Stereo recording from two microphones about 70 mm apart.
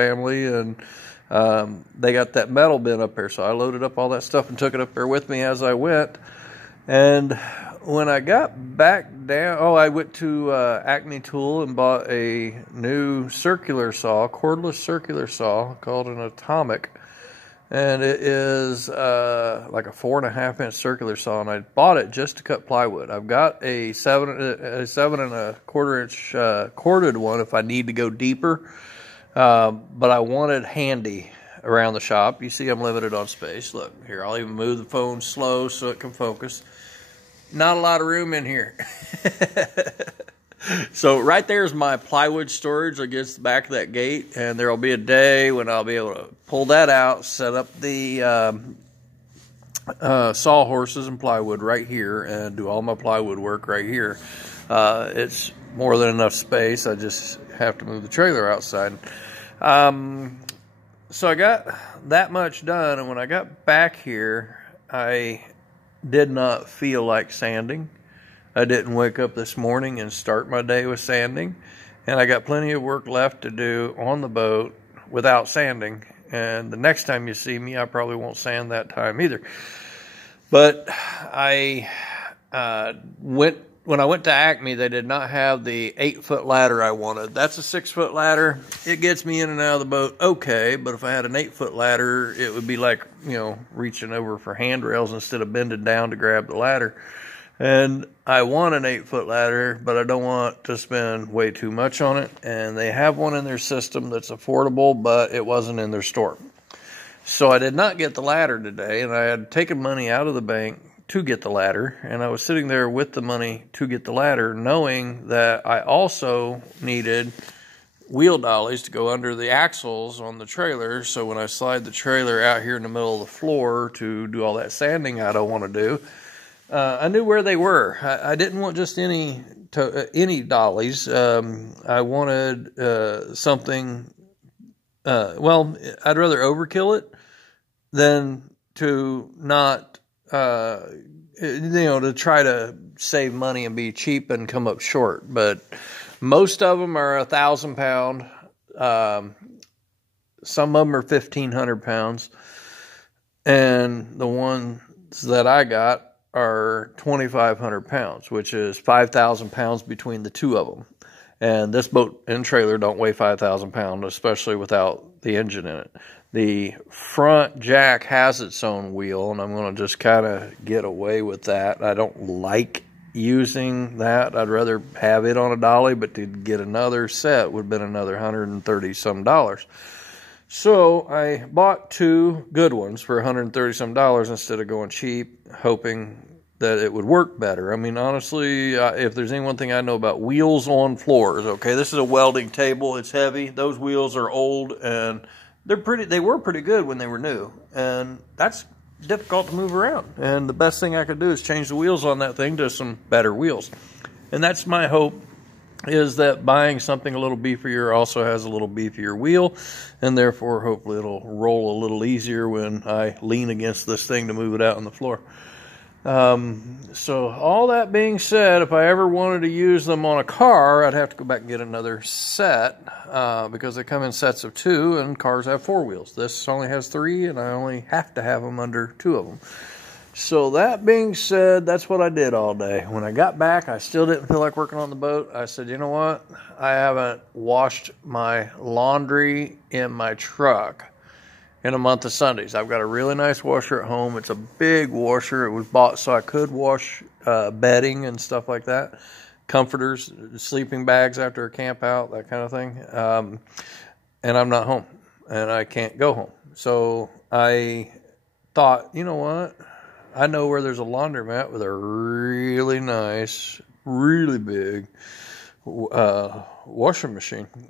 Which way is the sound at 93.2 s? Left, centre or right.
Left.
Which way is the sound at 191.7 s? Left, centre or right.
Left.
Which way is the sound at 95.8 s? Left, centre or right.
Left.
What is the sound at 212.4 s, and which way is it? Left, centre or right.
Speech, centre.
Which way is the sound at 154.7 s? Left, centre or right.
Centre.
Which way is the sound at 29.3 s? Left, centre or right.
Centre.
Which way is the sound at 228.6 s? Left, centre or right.
Left.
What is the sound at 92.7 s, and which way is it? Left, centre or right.
Speech, left.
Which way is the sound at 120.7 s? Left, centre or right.
Centre.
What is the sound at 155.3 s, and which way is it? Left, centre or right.
Speech, left.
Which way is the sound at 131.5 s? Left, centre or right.
Left.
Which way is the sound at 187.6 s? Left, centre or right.
Left.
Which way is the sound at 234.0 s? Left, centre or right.
Left.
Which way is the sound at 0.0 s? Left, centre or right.
Left.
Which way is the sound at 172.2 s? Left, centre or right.
Centre.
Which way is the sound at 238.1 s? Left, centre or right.
Centre.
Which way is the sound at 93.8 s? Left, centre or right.
Left.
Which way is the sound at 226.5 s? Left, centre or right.
Left.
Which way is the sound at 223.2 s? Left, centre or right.
Left.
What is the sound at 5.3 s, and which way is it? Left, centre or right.
Speech, left.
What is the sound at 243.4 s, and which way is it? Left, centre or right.
Speech, left.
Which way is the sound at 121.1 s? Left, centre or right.
Left.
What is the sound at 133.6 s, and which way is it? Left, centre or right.
Speech, left.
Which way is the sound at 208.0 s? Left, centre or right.
Left.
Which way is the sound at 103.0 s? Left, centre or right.
Centre.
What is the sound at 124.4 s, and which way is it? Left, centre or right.
Speech, left.